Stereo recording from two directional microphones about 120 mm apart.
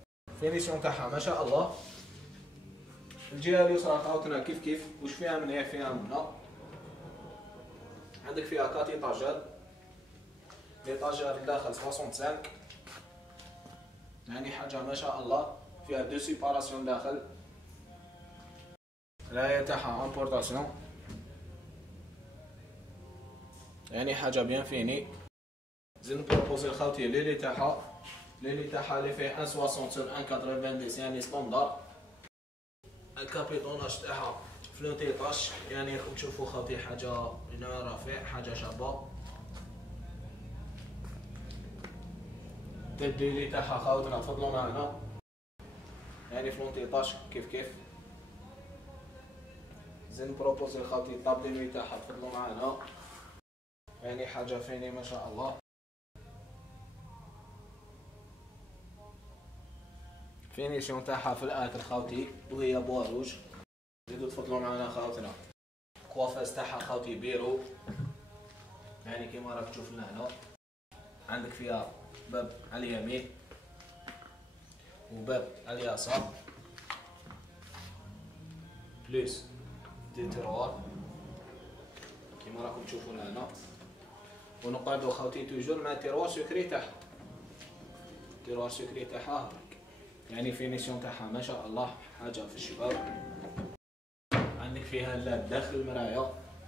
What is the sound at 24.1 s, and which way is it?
Speech, 90° right.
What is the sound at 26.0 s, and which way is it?
Speech, 5° left (ahead or behind).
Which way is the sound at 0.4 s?
15° right (ahead or behind).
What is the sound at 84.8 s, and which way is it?
Speech, 15° left (ahead or behind).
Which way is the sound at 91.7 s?
5° left (ahead or behind).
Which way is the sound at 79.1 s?
5° left (ahead or behind).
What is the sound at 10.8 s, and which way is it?
A man's voice, centre (ahead or behind).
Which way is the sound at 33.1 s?
10° left (ahead or behind).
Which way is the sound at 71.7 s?
20° left (ahead or behind).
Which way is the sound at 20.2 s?
15° right (ahead or behind).